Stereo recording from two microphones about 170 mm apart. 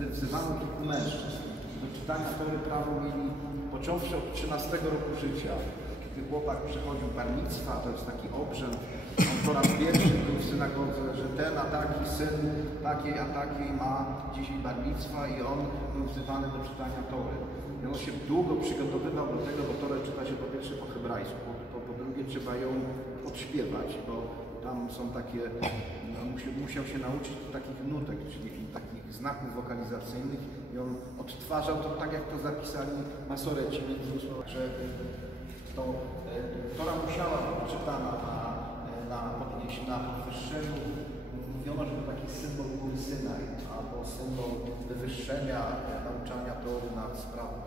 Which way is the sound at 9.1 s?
50° left (ahead or behind).